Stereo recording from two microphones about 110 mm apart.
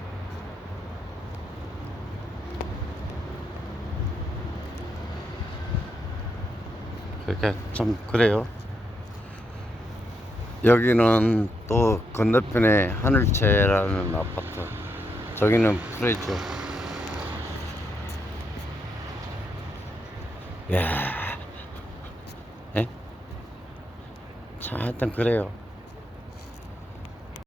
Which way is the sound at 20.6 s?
15° left (ahead or behind).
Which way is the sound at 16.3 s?
5° right (ahead or behind).